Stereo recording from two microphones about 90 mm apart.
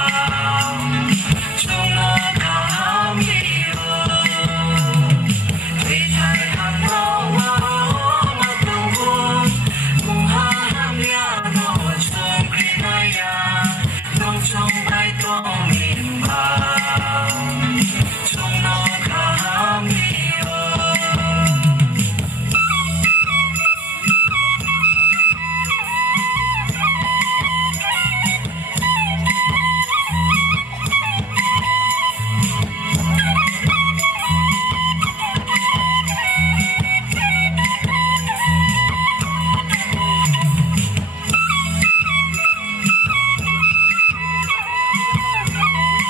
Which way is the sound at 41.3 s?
15° right (ahead or behind).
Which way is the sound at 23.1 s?
20° right (ahead or behind).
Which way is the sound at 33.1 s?
20° right (ahead or behind).